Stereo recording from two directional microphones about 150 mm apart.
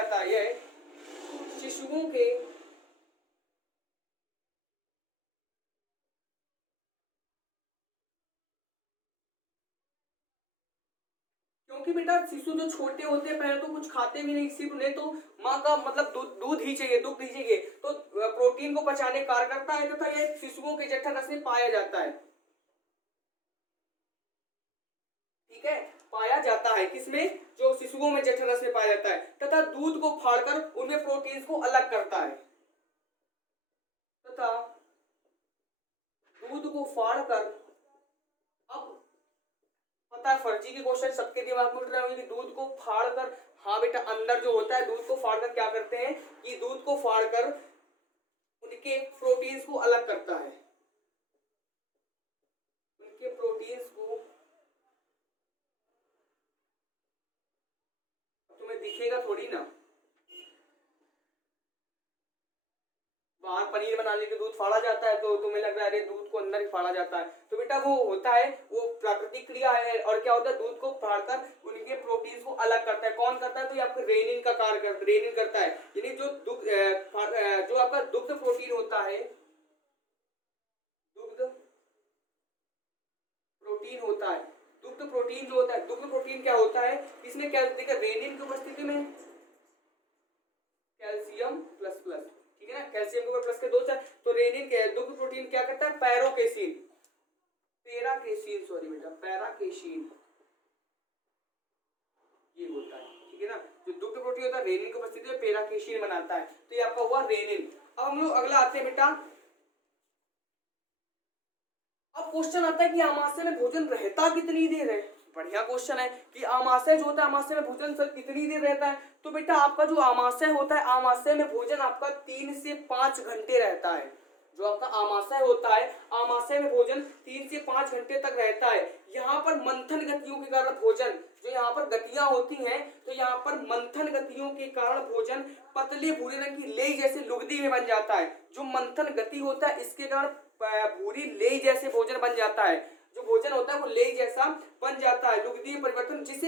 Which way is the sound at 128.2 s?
50° left (ahead or behind).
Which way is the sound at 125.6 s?
40° left (ahead or behind).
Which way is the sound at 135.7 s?
40° left (ahead or behind).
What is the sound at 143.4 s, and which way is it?
A woman's voice, 30° left (ahead or behind).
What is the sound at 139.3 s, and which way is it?
A woman's voice, 20° right (ahead or behind).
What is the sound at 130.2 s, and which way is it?
A woman's voice, 35° left (ahead or behind).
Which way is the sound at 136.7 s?
20° left (ahead or behind).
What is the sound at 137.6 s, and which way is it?
Speech, 5° left (ahead or behind).